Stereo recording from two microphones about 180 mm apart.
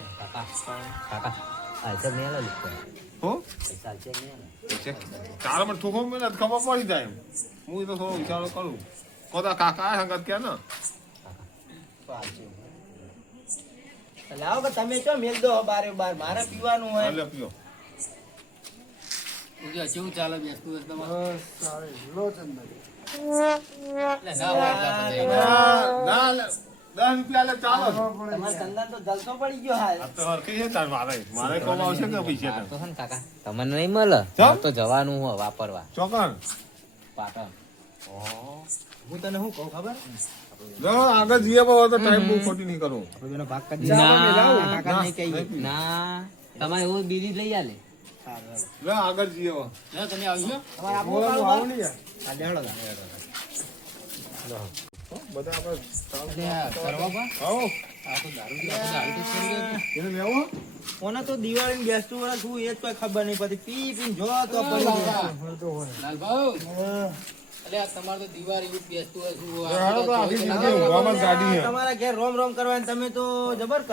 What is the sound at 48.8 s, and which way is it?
Speech, 15° right (ahead or behind).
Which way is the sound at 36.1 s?
10° left (ahead or behind).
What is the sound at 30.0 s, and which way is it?
A man's voice, 5° right (ahead or behind).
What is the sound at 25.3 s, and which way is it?
A man's voice, 10° right (ahead or behind).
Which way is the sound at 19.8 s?
Centre (ahead or behind).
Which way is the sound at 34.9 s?
15° right (ahead or behind).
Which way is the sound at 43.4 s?
5° right (ahead or behind).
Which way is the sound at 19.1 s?
5° right (ahead or behind).